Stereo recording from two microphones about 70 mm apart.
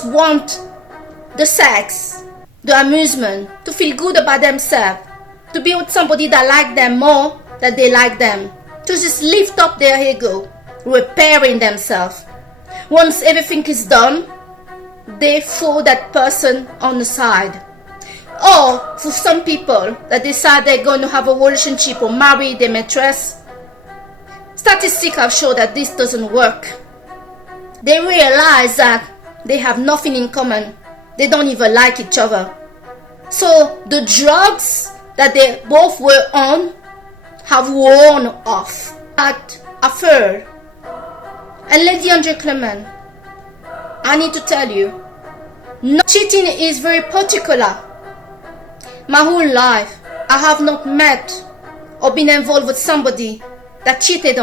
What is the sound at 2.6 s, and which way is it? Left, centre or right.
A woman's voice, right.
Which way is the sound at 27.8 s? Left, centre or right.
Right.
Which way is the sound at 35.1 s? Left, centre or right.
Right.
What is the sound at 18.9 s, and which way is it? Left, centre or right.
A woman's voice, right.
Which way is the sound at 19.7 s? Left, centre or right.
Right.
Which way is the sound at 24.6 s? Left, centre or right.
Right.